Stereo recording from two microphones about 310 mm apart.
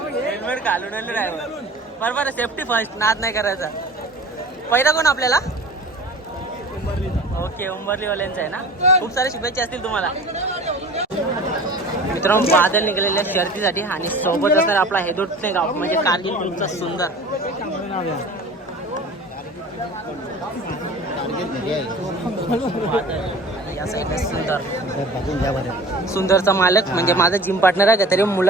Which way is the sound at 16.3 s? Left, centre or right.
Left.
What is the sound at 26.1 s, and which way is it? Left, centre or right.
Speech, centre.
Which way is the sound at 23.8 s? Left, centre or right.
Centre.